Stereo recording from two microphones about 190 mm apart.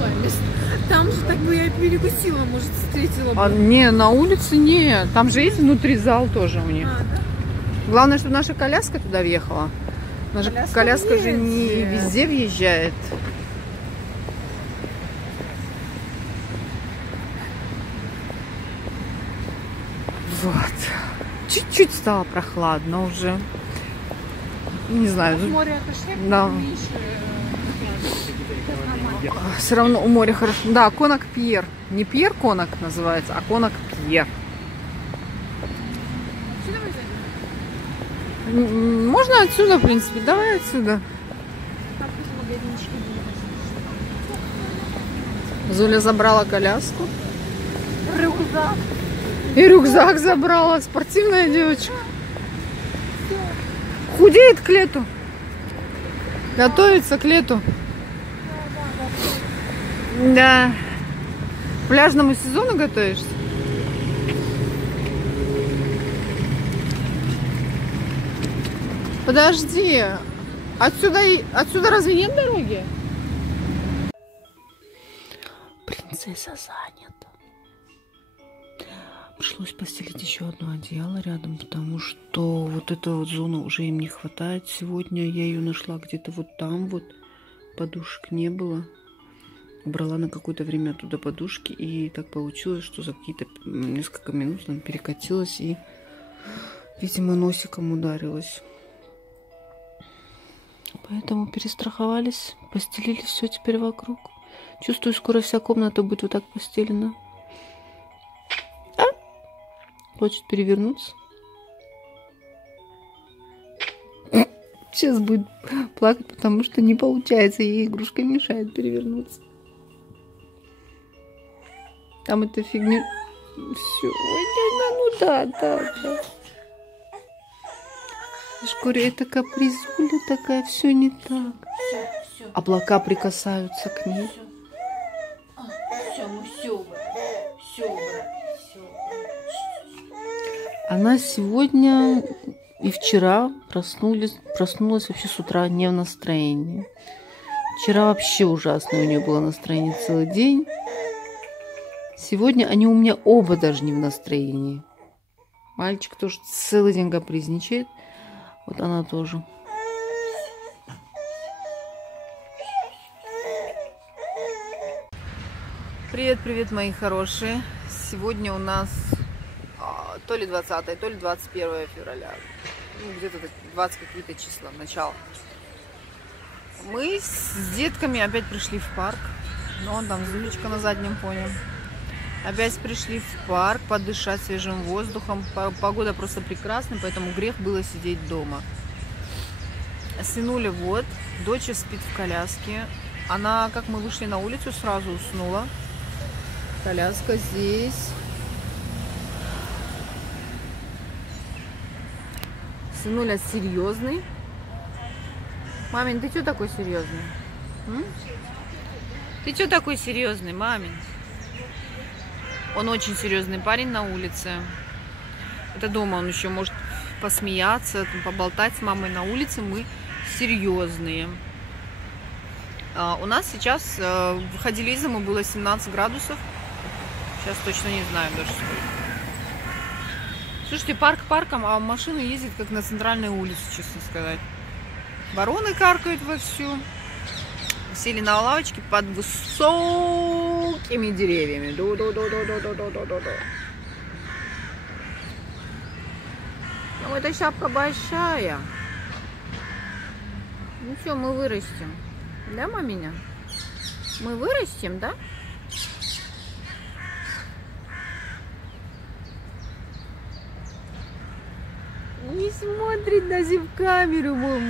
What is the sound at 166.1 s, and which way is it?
Speech, 10° right (ahead or behind).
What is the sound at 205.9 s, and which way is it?
Speech, 10° right (ahead or behind).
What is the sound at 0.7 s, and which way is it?
Vehicle, 70° right (ahead or behind).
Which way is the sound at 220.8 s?
5° right (ahead or behind).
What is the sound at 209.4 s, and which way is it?
Speech, centre (ahead or behind).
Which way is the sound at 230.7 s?
5° right (ahead or behind).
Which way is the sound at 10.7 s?
15° left (ahead or behind).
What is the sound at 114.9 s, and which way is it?
Speech, 20° left (ahead or behind).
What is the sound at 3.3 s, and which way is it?
Speech, 10° left (ahead or behind).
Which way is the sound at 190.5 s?
10° right (ahead or behind).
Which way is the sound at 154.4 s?
15° left (ahead or behind).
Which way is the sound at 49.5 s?
15° left (ahead or behind).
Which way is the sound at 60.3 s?
Centre (ahead or behind).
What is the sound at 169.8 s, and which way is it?
Speech, 5° right (ahead or behind).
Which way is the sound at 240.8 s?
15° right (ahead or behind).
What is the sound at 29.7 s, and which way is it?
Speech, 15° left (ahead or behind).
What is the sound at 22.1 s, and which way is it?
Speech, 10° left (ahead or behind).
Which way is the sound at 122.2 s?
20° left (ahead or behind).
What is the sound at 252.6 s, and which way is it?
Speech, 15° right (ahead or behind).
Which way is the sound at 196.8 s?
55° right (ahead or behind).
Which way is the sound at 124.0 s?
Centre (ahead or behind).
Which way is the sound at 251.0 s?
10° right (ahead or behind).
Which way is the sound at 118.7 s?
25° left (ahead or behind).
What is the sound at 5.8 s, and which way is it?
Speech, centre (ahead or behind).